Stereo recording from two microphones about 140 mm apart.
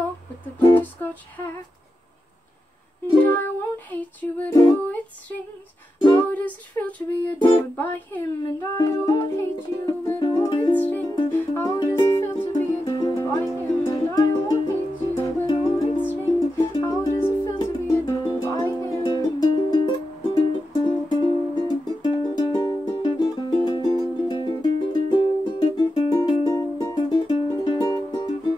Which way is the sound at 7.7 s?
15° left (ahead or behind).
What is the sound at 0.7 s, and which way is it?
Music, 10° left (ahead or behind).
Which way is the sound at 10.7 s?
10° left (ahead or behind).